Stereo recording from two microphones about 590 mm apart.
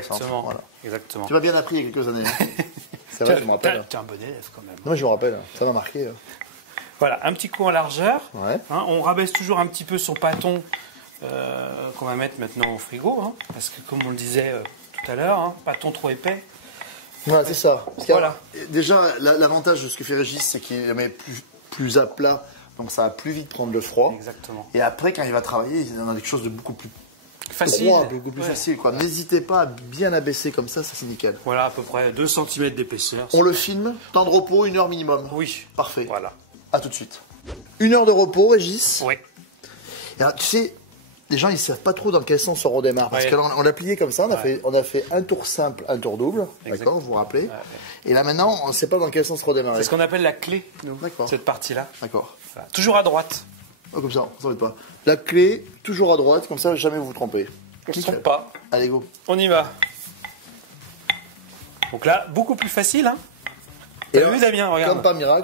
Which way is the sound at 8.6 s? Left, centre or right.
Right.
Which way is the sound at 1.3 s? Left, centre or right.
Left.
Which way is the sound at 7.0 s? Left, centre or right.
Right.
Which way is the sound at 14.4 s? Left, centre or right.
Right.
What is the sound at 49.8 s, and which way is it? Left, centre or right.
Speech, right.